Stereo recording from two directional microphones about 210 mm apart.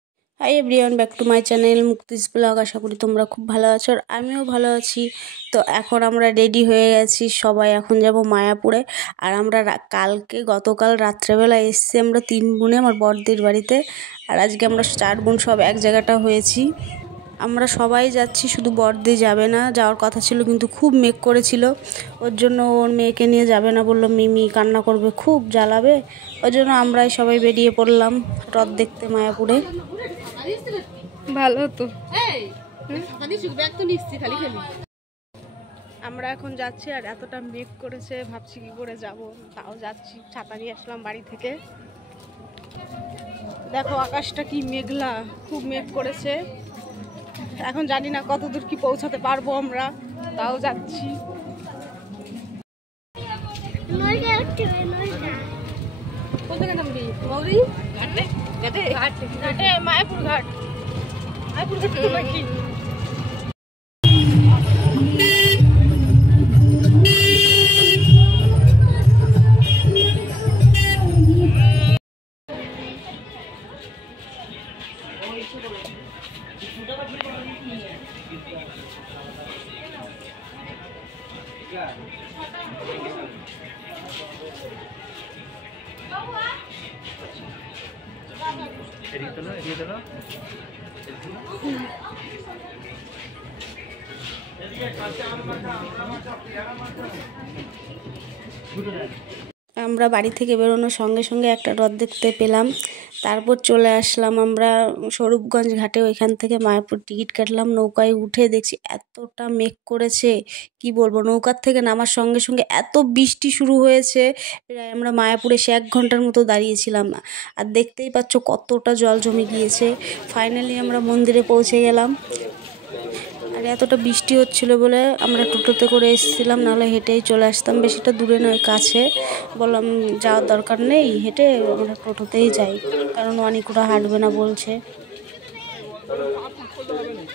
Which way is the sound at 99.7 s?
45° right (ahead or behind).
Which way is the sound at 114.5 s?
40° right (ahead or behind).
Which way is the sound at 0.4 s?
40° right (ahead or behind).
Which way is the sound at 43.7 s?
Centre (ahead or behind).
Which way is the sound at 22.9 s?
45° right (ahead or behind).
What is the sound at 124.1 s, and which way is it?
Speech, 45° right (ahead or behind).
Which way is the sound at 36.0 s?
Centre (ahead or behind).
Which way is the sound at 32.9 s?
60° right (ahead or behind).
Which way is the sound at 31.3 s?
15° right (ahead or behind).